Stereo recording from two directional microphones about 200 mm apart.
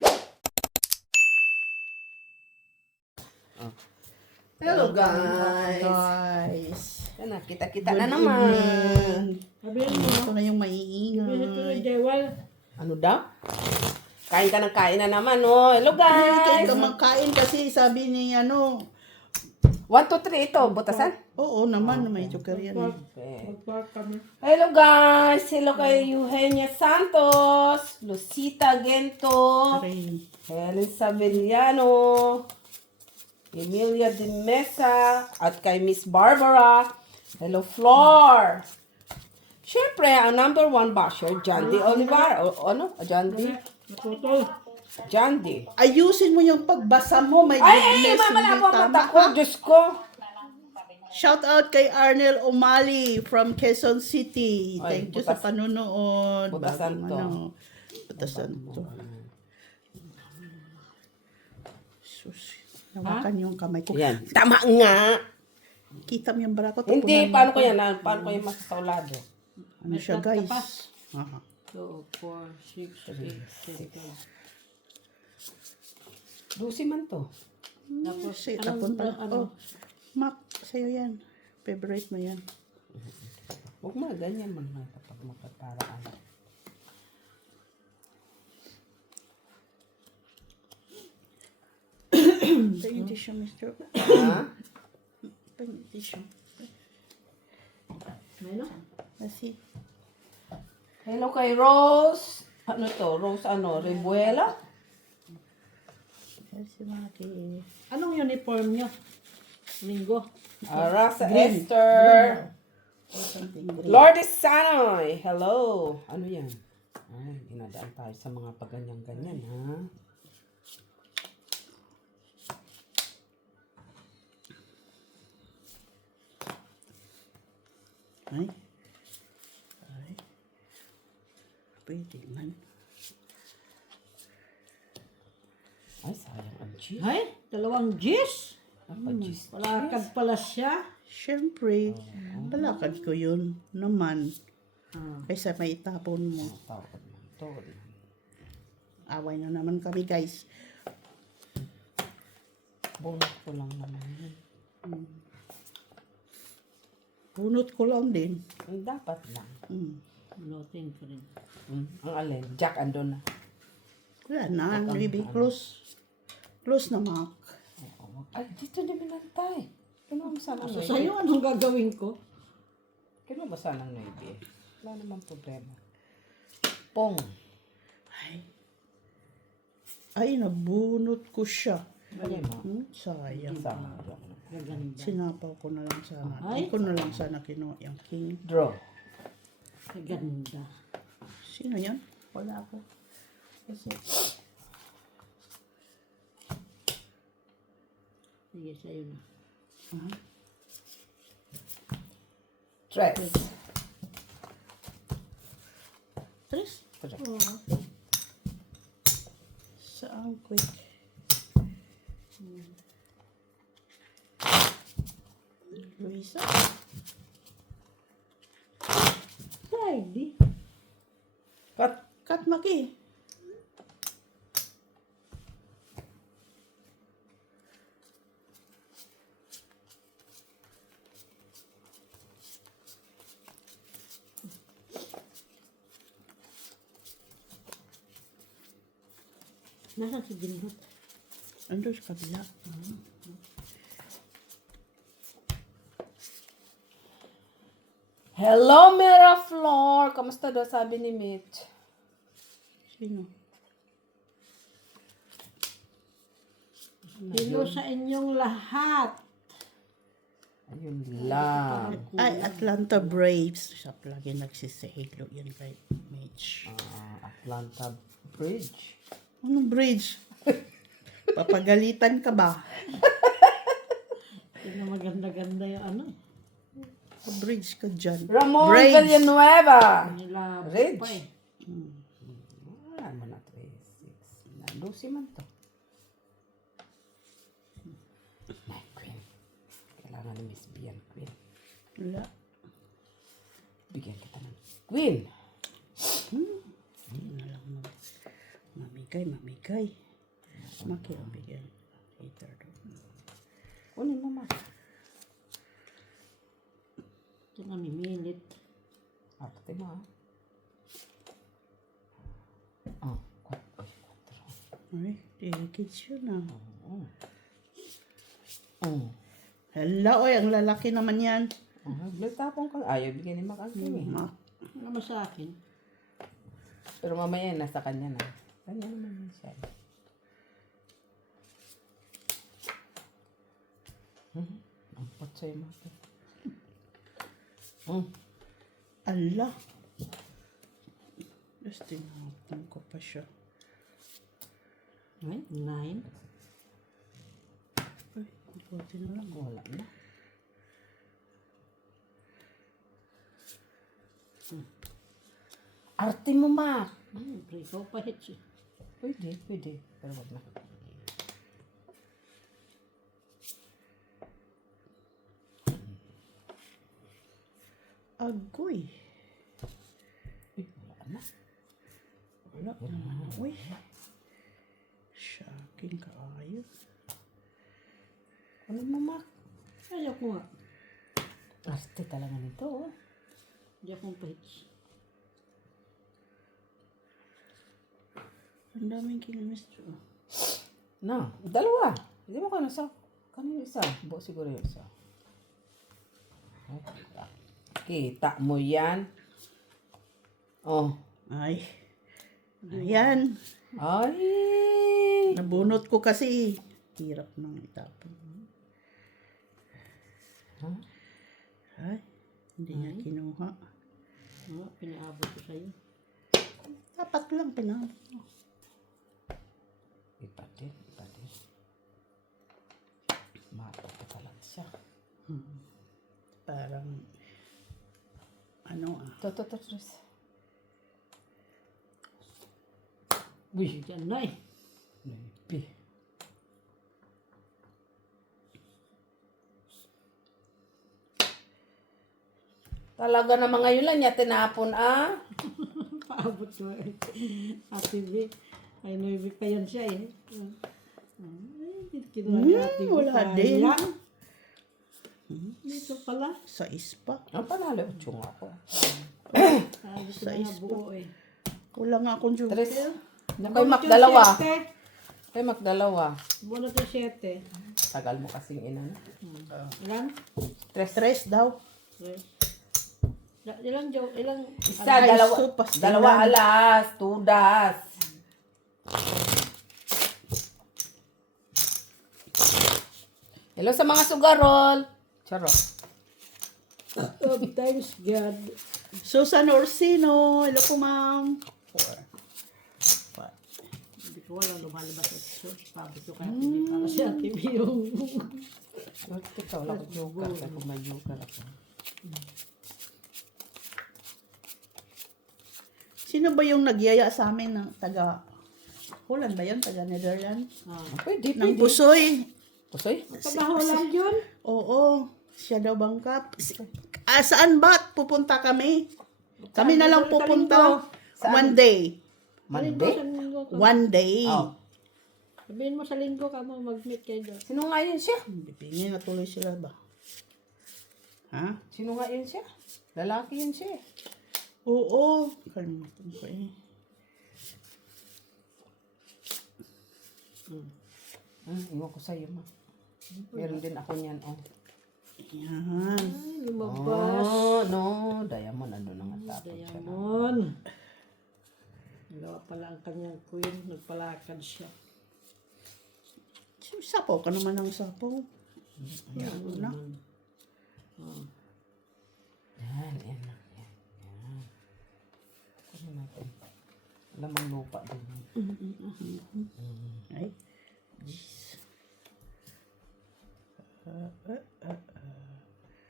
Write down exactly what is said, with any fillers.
Oh. Hello guys. Guys. Yan na, kita-kita na naman. Ito ngayong maiingay. Ano daw? Kain ka ng kain na naman, oh. Hello guys. Hindi ka makain kasi sabi niya, ano. One, two, three, ito. Butasan? Oo naman, may sugar yan. Hello guys. Hello kay Eugenia Santos. Lucita Gento. Helen Sabeliano. Emilia de Mesa, at kay Miss Barbara. Hello, Flor. Siyempre, ang number one basher, John D. Olivar. O ano? John D. John D. Ayusin mo yung pagbasa mo. May ay, ay, mamala po mata ko. Diyos ko. Shout out kay Arnel O'Malley from Quezon City. Thank ay, you butas, sa panunood. Butasan to. Ano, butasan to. Susi. Nawakan yung kamay ko. Yan. Tama nga. Kita mo yung bara ko. Hindi, paano ko yan? Paano ko yung masasaulado? Ano siya, guys? Aha. two, four, six, eight, seven. Lucy man to. Tapos, say, tapon pa. Oh, Mac, sa'yo yan. Favorite mo yan. Huwag mo, ganyan man. Kapag makataraan. Pagin tissue, mister. Ha? Pagin tissue. Ano? Nasi. Hello kay Rose. Ano to? Rose ano? Rebuela? Si Maki. Anong uniform nyo? Linggo. Arasa Esther. Lourdes Sanoy. Hello. Ano yan? Ay, inadaan tayo sa mga paganyan-ganyan, ha? Ay. Ay. Pwede man. Ay, sayang ang cheese. Ay, dalawang cheese. Hmm, palakad pala siya. Siyempre. Oh. Palakad ko yun naman. Hmm. Kaysa may itapon mo. Away na naman kami, guys. Bonus ko lang naman yun. Hmm. Bunot ko lang din. Dapat lang. Mm. Bunutin ko rin. Mm. Ang alin? Jack andun na. Wala na. Maybe close. Close na, Mark. Ay, dito na binantay. Kano ba sana so, sa'yo, anong gagawin ko? Kano ba sana ng maybe? Wala namang problema. Pong. Ay. Ay, nabunot ko siya. Ay, hmm? Sayang. Sinapaw ko na lang sana. Ay, ko na lang sana kinuha yung king. Draw. Ganda. Sino yan? Wala ako. Kasi... Sige, sa'yo na. Uh-huh. Tres. Tres? Tres. Oh. Saan quick? Hmm. Luisa? Heidi. Cut. Cut, Maki. Nasaan si Ginhot? Ando sa kabila. Uh-huh. Hello, Miraflor! Kamusta daw sabi ni Mitch? Sino? Hello sa inyong lahat. Ayun lang. Ay, Atlanta Braves. Sa lagi nagsisahilo yan kay Mitch. Uh, Atlanta Bridge. Anong bridge? Papagalitan ka ba? Hindi maganda-ganda yung ano. Bridge ka dyan. Ramon Villanueva. Ridge. Hmm. Wala mo na three, six. Nalusi man to. My queen. Kailangan na Miss B ang queen. Wala. Bigyan kita ng queen. Hmm. Hindi na lang mo. Mamigay, mamigay. Maki ang bigyan. Hater doon. Kunin mo, Maki. Ito namimilit. Arte mo, ha? Oh, kwatro. Ay, delicate yun, ah. Oo. Oh. Hala, oy, ang lalaki naman yan. Ah, tapong ka. Ayaw, bigyan ni Makalting, eh. Ma. Ano mo sa akin? Pero mamaya, nasa kanya na. Kanya naman siya. Hmm, ang patsay mo. Hmm. Ala. Just tinapon ko pa siya. Ay, nine. Ay, buti na lang. Wala na. Hmm. Arte mo, Mac. Hmm, break ko pa hit siya. Pwede, pwede. Pero wag na. Agoy. Uy, wala na. Wala na. Uy. Shocking kaayo. Ano mo, Mac? Ayaw ko nga. Arte talaga nito, oh. Hindi akong page. Ang daming kilometro. Na, dalawa. Hindi mo ka nasa. Kanina isa. Buo siguro yung isa. Kita mo yan. Oh. Ay. Ayan. Ay. Nabunot ko kasi. Hirap nang itapon. Huh? Ay. Hindi niya kinuha. Oh, pinaabot ko sa'yo. Dapat lang pinaabot mo. Ipatin, ipatin. Matapatalat siya. Hmm. Parang, ano ah. Toto, toto, toto. Uy, dyan na eh. Maybe. Talaga naman ngayon lang niya tinapon ah. Paabot mo eh. Ate B. Ay, nuibi pa yan siya eh. Ay, kinuha ni Ate B. Wala din. Dito pala. Sa ispa. Ang panalo. Tiyong ako. Sa ispa. Wala nga akong joker. Kay Mac dalawa. Kay Mac dalawa. Bunot yung siyete. Tagal mo kasing ina. Ilan? Tres. Tres daw. Tres. Ilang joke? Ilang? Isa, dalawa. Dalawa alas. Tudas. Hello sa mga sugarol. Charot. Oh, thanks God. Susan Orsino. Hello po, ma'am. Four. Five. Hindi ko wala lumalabas ito. Pabit ko kaya hindi para siya. T V yung... Ito, wala ko joker. Kaya kung may joker ako. Sino ba yung nagyaya sa amin ng taga... Holland ba yun? Taga Netherlands? Ah, pwede, pwede. Ng Pusoy. Pusoy? Taga Holland yun? Oo. Siya daw bangkap. Ah, saan ba? Pupunta kami. Kami na lang pupunta. One day. Monday? One day. Oh. Sabihin mo sa linggo ka mo mag-meet kayo doon. Sino nga yun siya? Bipingin na tuloy sila ba? Ha? Sino nga yun siya? Lalaki yun siya. Oo. Kalimutan ko eh. Hmm. Hmm, iwan ko sa'yo, ma. Meron din ako niyan, oh. Yan. Ay, lumabas. Oh, no. Diamond, ano na nga tapos siya. Diamond. Nagawa pala ang kanyang queen. Nagpalakad siya. Sapaw ka naman ng sapaw. Ayan mo na. Oh. Yan, yan, yan. Yan. Ano natin? Lamang lupa din. Mm-hmm. Ay. Jeez. Uh, uh, uh, uh.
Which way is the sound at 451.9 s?
30° right (ahead or behind).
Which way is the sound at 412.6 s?
65° right (ahead or behind).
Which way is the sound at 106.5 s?
60° right (ahead or behind).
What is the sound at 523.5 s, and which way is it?
Speech, 70° right (ahead or behind).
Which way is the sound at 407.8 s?
65° right (ahead or behind).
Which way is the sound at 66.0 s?
65° right (ahead or behind).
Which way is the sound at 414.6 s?
30° right (ahead or behind).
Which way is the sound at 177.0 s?
30° left (ahead or behind).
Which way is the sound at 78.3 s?
65° right (ahead or behind).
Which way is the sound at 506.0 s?
65° right (ahead or behind).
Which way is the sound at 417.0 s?
70° right (ahead or behind).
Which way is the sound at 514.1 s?
70° right (ahead or behind).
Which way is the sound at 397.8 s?
25° left (ahead or behind).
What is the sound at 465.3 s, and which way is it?
Speech, 25° left (ahead or behind).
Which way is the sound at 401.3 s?
60° right (ahead or behind).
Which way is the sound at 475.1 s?
55° right (ahead or behind).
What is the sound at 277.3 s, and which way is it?
Speech, 70° right (ahead or behind).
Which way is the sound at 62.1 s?
65° right (ahead or behind).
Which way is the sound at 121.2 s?
70° right (ahead or behind).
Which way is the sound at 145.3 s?
65° right (ahead or behind).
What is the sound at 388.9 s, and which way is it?
Speech, 65° right (ahead or behind).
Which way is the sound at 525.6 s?
30° right (ahead or behind).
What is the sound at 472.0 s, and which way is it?
Speech, 30° right (ahead or behind).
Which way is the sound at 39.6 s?
25° left (ahead or behind).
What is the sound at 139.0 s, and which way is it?
Speech, 30° left (ahead or behind).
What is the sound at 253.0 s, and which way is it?
Speech, 65° right (ahead or behind).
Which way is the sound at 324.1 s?
65° right (ahead or behind).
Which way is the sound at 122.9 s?
25° right (ahead or behind).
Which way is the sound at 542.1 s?
15° left (ahead or behind).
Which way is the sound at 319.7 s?
60° right (ahead or behind).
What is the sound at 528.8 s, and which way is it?
Speech, 80° right.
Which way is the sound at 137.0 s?
30° right (ahead or behind).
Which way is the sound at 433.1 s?
20° right (ahead or behind).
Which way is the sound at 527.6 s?
15° left (ahead or behind).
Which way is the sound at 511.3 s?
70° right (ahead or behind).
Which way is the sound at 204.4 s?
Centre (ahead or behind).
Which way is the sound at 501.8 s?
25° right (ahead or behind).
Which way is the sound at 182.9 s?
65° right (ahead or behind).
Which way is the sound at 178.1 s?
65° right (ahead or behind).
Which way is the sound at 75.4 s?
20° right (ahead or behind).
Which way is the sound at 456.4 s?
65° right (ahead or behind).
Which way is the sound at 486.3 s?
30° right (ahead or behind).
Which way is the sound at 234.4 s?
20° right (ahead or behind).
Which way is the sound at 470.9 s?
60° right (ahead or behind).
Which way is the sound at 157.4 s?
65° right (ahead or behind).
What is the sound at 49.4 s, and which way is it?
Speech, 25° left (ahead or behind).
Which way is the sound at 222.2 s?
70° right (ahead or behind).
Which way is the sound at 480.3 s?
30° right (ahead or behind).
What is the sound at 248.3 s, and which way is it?
A woman's voice, 25° left (ahead or behind).